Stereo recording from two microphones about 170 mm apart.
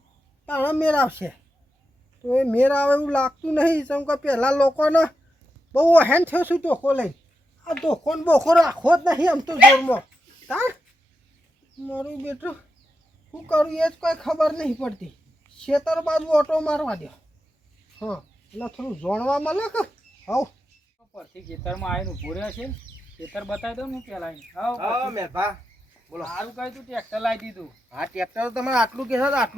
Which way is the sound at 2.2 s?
5° left (ahead or behind).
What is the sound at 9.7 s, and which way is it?
Speech, 10° left (ahead or behind).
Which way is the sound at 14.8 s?
5° left (ahead or behind).